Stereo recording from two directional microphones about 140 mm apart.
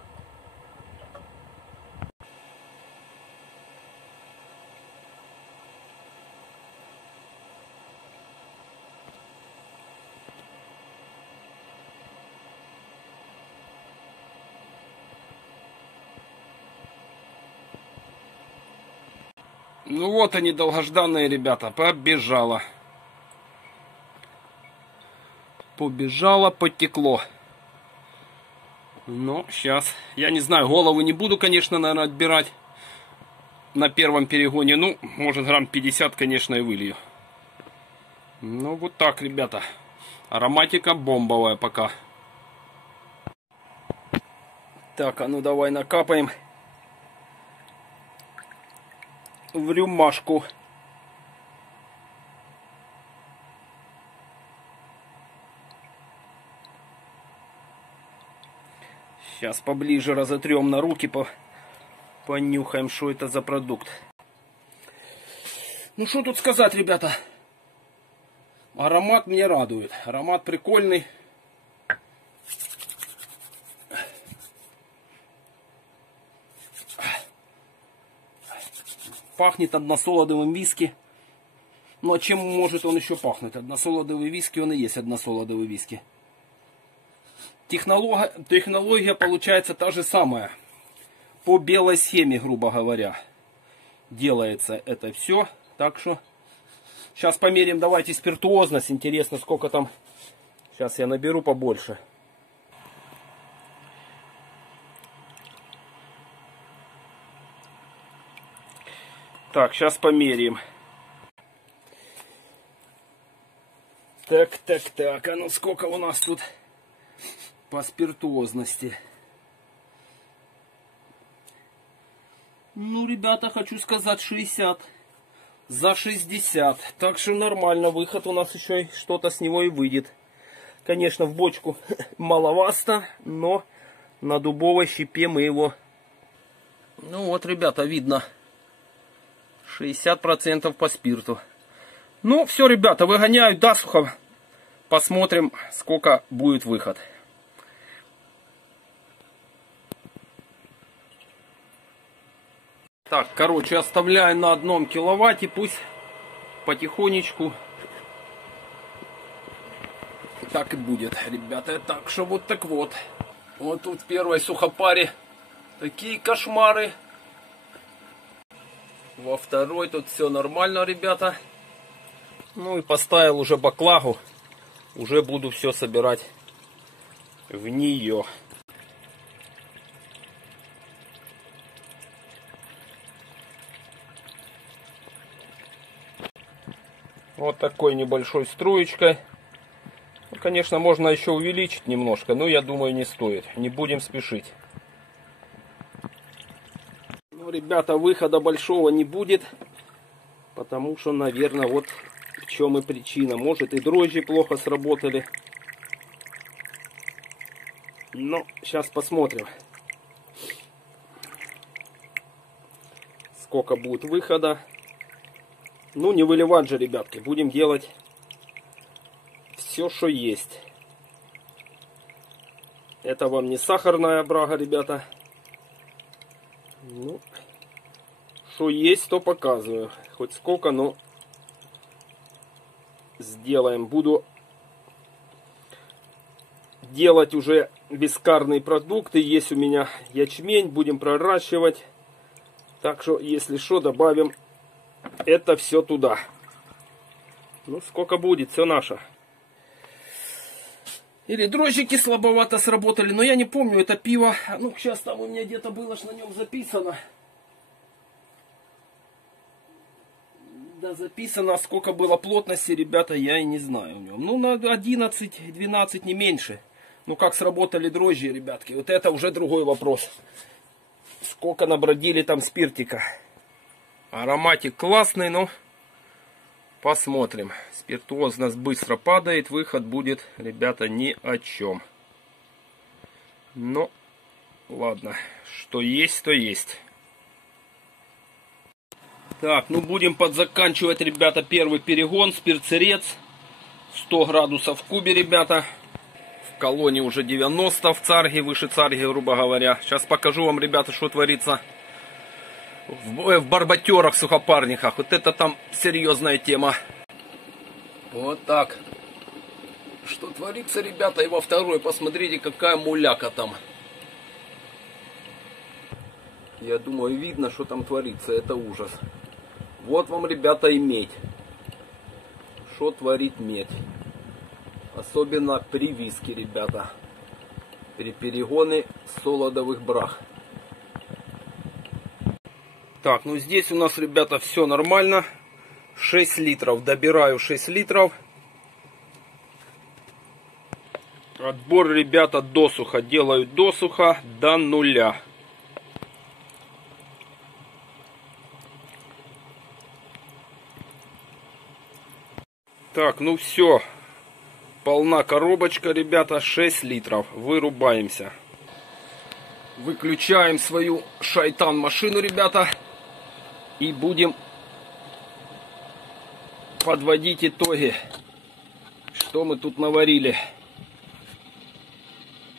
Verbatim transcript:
Ну вот они, долгожданные ребята, побежала. Побежало, потекло. Ну, сейчас, я не знаю, голову не буду, конечно, наверное, отбирать на первом перегоне. Ну, может, грамм пятьдесят, конечно, и вылью. Ну, вот так, ребята. Ароматика бомбовая пока. Так, а ну давай накапаем в рюмашку. Сейчас поближе разотрем на руки, по... понюхаем, что это за продукт. Ну что тут сказать, ребята. Аромат мне радует. Аромат прикольный. Пахнет односолодовым виски. Ну а чем может он еще пахнуть? Односолодовый виски, он и есть односолодовый виски. Технология, технология получается та же самая. По белой схеме, грубо говоря, делается это все. Так что сейчас померим, давайте, спиртуозность. Интересно, сколько там. Сейчас я наберу побольше. Так, сейчас померяем. Так, так, так. А ну сколько у нас тут по спиртуозности? Ну, ребята, хочу сказать, шестьдесят. За шестьдесят. Так что нормально. Выход у нас еще что-то с него и выйдет. Конечно, в бочку маловато, но на дубовой щепе мы его... Ну вот, ребята, видно. шестьдесят процентов по спирту. Ну, все, ребята, выгоняю досуха. Посмотрим, сколько будет выход. Так, короче, оставляю на одном киловатте. Пусть потихонечку так и будет, ребята. Так что вот так вот. Вот тут в первой сухопаре такие кошмары. Во второй тут все нормально, ребята. Ну и поставил уже баклагу. Уже буду все собирать в нее. Вот такой небольшой струечкой. Конечно, можно еще увеличить немножко, но я думаю, не стоит. Не будем спешить. Но, ребята, выхода большого не будет, потому что, наверное, вот в чем и причина. Может, и дрожжи плохо сработали. Но сейчас посмотрим, сколько будет выхода. Ну, не выливать же, ребятки. Будем делать все, что есть. Это вам не сахарная брага, ребята. Ну, что есть, то показываю. Хоть сколько, но сделаем. Буду делать уже бескарные продукты. Есть у меня ячмень. Будем проращивать. Так что, если что, добавим это все туда. Ну, сколько будет, все наше. Или дрожжики слабовато сработали, но я не помню, это пиво. Ну, сейчас там у меня где-то было, что на нем записано. Да, записано, сколько было плотности, ребята, я и не знаю в нем. Ну, на одиннадцать-двенадцать, не меньше. Ну, как сработали дрожжи, ребятки, вот это уже другой вопрос. Сколько набродили там спиртика. Ароматик классный, но посмотрим. Спиртуозность быстро падает. Выход будет, ребята, ни о чем. Но, ладно. Что есть, то есть. Так, ну будем подзаканчивать, ребята, первый перегон. Спирцерец. сто градусов в кубе, ребята. В колонне уже девяносто. В царге, выше царги, грубо говоря. Сейчас покажу вам, ребята, что творится в, в барбатерах, сухопарниках. Вот это там серьезная тема. Вот так. Что творится, ребята, и во второй. Посмотрите, какая муляка там. Я думаю, видно, что там творится. Это ужас. Вот вам, ребята, и медь. Что творит медь. Особенно при виске, ребята. При перегоне солодовых браг. Так, ну здесь у нас, ребята, все нормально. шесть литров. Добираю шесть литров. Отбор, ребята, досуха. Делаю досуха до нуля. Так, ну все. Полна коробочка, ребята. шесть литров. Вырубаемся. Выключаем свою шайтан машину, ребята. И будем подводить итоги, что мы тут наварили.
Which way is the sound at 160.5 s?
35° right (ahead or behind).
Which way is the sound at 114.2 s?
40° right (ahead or behind).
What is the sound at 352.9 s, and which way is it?
Speech, centre (ahead or behind).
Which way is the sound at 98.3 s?
75° right (ahead or behind).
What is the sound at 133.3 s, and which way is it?
Speech, 15° right (ahead or behind).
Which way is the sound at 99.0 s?
45° right (ahead or behind).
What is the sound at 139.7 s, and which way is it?
Speech, 10° right (ahead or behind).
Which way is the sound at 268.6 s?
90° right.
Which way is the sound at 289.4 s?
10° right (ahead or behind).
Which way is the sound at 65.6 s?
60° right (ahead or behind).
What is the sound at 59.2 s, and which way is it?
Speech, 5° right (ahead or behind).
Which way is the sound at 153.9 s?
35° right (ahead or behind).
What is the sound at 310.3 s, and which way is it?
Speech, 15° right (ahead or behind).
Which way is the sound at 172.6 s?
15° right (ahead or behind).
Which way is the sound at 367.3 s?
25° right (ahead or behind).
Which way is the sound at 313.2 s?
Centre (ahead or behind).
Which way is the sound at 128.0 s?
35° right (ahead or behind).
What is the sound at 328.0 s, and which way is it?
Speech, 20° right (ahead or behind).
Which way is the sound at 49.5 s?
5° right (ahead or behind).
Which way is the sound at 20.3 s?
25° right (ahead or behind).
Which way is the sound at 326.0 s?
20° right (ahead or behind).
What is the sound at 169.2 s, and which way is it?
A man's voice, 5° right (ahead or behind).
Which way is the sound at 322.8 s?
20° right (ahead or behind).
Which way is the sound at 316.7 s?
20° right (ahead or behind).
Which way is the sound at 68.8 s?
90° right.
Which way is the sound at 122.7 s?
90° right.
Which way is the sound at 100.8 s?
25° right (ahead or behind).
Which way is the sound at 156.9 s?
30° right (ahead or behind).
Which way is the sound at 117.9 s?
90° right.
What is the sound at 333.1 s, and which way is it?
A man's voice, 15° right (ahead or behind).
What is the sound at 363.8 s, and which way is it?
Speech, 25° right (ahead or behind).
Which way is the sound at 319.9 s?
25° right (ahead or behind).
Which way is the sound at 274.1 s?
5° right (ahead or behind).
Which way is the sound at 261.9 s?
90° right.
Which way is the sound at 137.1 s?
5° right (ahead or behind).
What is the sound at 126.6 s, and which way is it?
Speech, 90° right.